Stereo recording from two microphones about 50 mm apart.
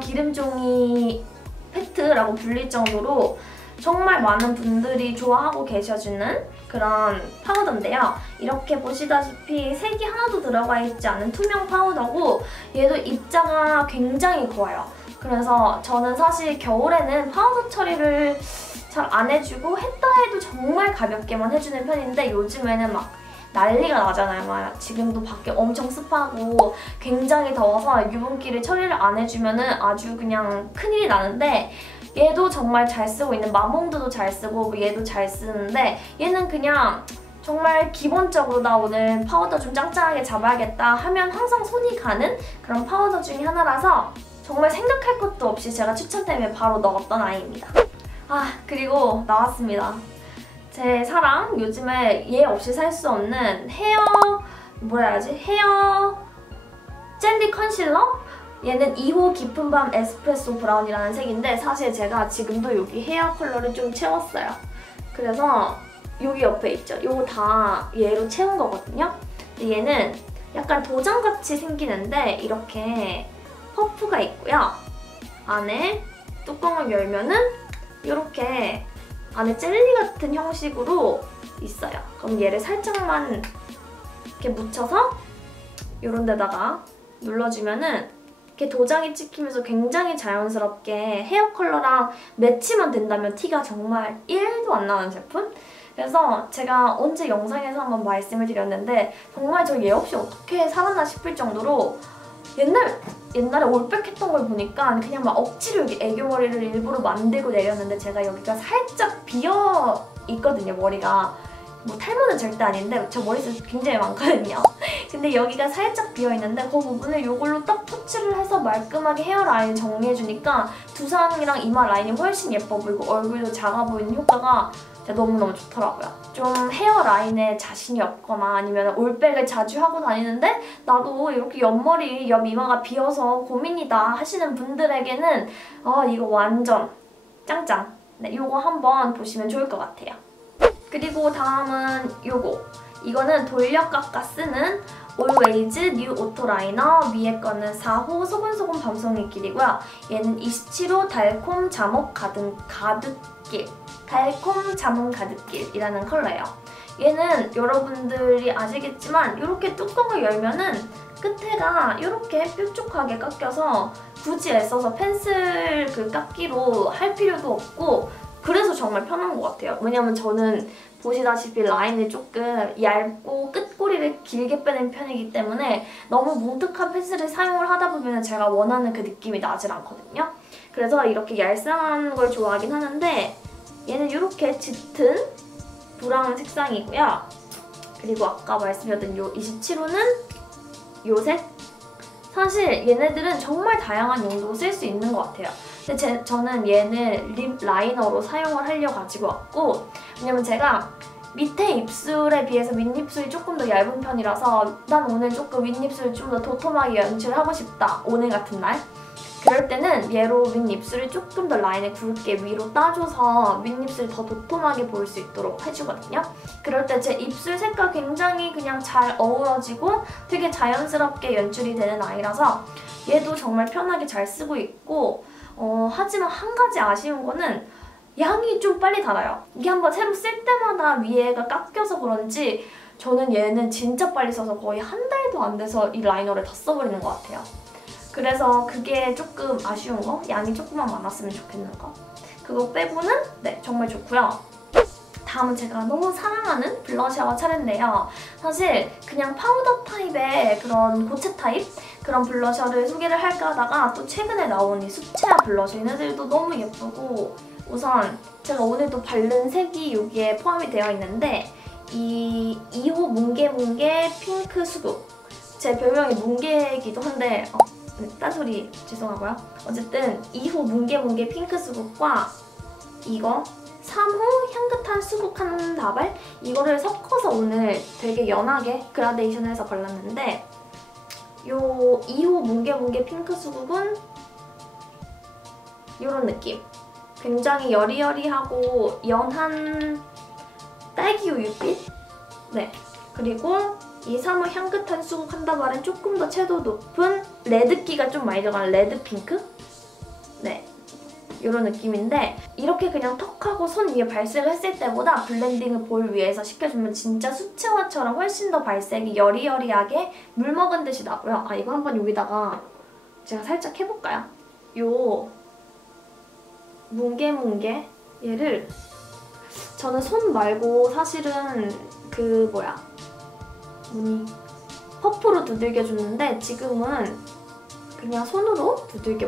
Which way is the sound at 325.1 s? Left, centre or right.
Centre.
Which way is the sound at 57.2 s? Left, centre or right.
Centre.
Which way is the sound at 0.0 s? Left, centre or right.
Centre.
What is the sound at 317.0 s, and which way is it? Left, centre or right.
A woman's voice, centre.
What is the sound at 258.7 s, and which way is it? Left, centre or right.
Speech, centre.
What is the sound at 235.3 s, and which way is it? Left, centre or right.
Speech, centre.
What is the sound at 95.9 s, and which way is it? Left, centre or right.
A woman's voice, centre.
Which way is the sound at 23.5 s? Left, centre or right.
Centre.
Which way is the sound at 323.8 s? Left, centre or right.
Centre.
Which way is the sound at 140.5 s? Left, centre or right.
Centre.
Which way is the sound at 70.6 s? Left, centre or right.
Centre.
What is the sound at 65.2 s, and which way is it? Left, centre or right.
Speech, centre.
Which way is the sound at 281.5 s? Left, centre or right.
Centre.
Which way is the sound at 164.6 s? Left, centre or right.
Centre.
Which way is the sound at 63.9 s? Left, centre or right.
Centre.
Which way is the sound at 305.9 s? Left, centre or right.
Centre.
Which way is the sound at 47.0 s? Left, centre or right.
Centre.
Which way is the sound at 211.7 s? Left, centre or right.
Centre.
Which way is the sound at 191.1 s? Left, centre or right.
Centre.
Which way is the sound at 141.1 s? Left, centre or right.
Centre.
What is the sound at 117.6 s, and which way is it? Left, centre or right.
Speech, centre.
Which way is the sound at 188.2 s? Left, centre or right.
Centre.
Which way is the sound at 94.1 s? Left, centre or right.
Centre.